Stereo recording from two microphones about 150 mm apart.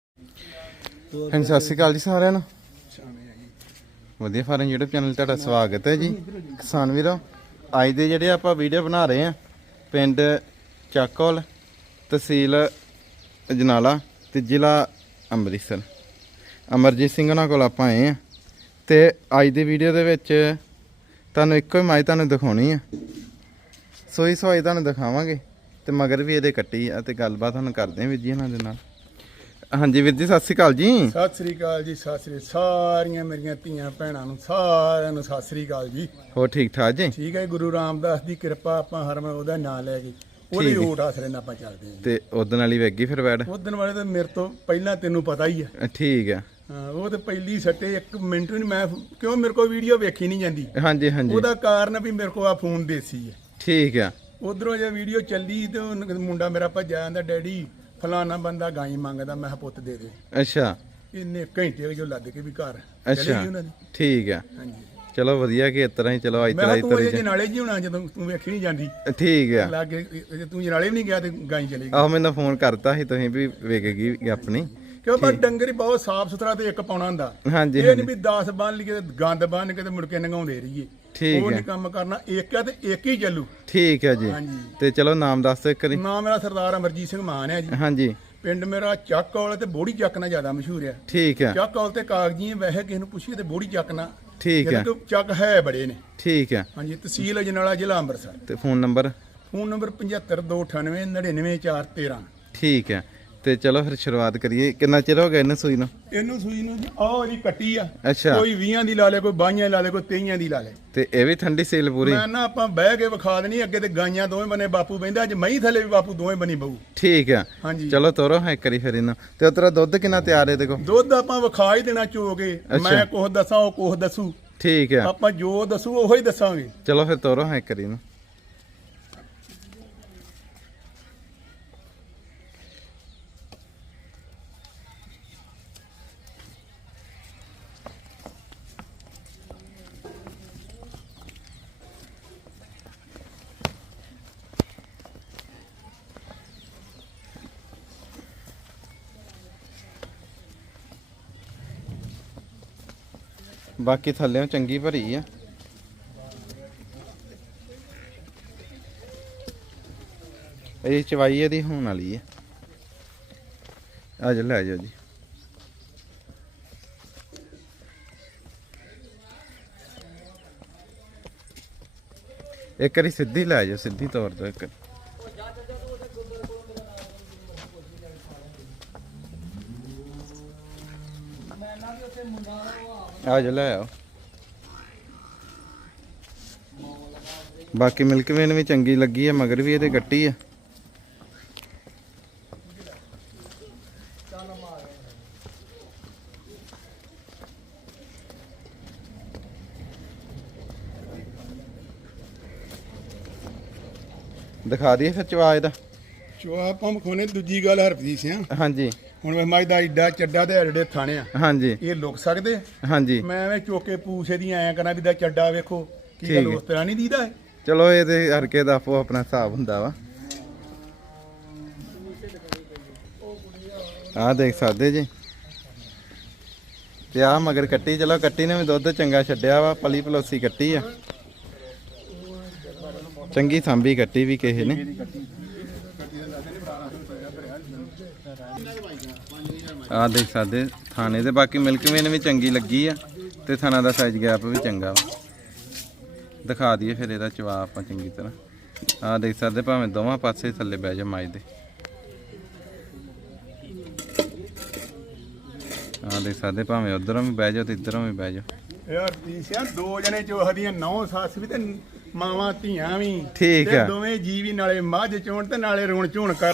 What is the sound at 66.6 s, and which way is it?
A man's voice, 10° right (ahead or behind).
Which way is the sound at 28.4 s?
5° right (ahead or behind).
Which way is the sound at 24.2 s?
25° right (ahead or behind).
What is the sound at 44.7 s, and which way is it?
A man's voice, 10° right (ahead or behind).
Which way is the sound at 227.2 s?
20° right (ahead or behind).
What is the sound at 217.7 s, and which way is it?
A man's voice, 15° right (ahead or behind).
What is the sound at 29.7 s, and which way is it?
Speech, 5° right (ahead or behind).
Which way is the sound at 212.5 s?
15° right (ahead or behind).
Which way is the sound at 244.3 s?
15° right (ahead or behind).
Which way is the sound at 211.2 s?
15° right (ahead or behind).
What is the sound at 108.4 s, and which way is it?
A man's voice, 40° left (ahead or behind).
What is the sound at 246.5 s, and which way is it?
A man's voice, 10° right (ahead or behind).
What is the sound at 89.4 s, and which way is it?
Speech, 10° right (ahead or behind).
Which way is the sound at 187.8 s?
20° right (ahead or behind).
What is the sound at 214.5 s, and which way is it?
A man's voice, 15° right (ahead or behind).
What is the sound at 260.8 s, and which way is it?
Speech, 15° left (ahead or behind).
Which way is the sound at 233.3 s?
Centre (ahead or behind).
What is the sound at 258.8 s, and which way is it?
A man's voice, 10° left (ahead or behind).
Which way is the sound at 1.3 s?
25° right (ahead or behind).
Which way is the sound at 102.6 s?
15° right (ahead or behind).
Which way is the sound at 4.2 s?
20° right (ahead or behind).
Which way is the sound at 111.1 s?
15° right (ahead or behind).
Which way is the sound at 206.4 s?
65° right (ahead or behind).